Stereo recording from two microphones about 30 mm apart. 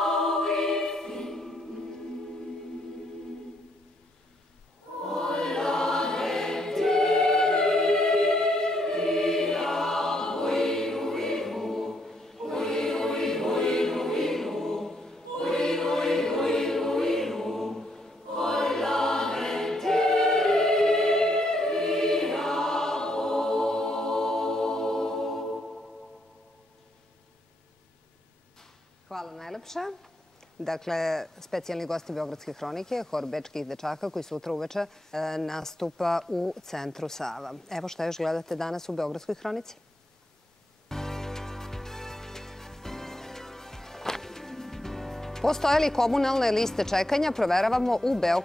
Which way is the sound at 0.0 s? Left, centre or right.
Centre.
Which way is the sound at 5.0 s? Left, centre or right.
Centre.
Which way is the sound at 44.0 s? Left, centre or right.
Centre.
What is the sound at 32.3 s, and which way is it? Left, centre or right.
Speech, centre.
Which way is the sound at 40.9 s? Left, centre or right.
Centre.